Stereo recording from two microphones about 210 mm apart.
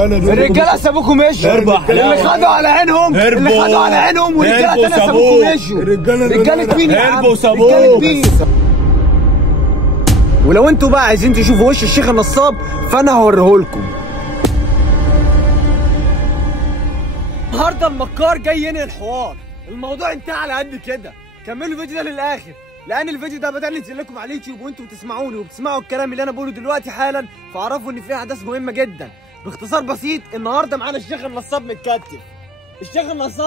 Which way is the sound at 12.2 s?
15° right (ahead or behind).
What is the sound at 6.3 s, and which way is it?
A man's voice, 50° right (ahead or behind).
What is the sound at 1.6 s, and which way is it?
A man's voice, 50° right (ahead or behind).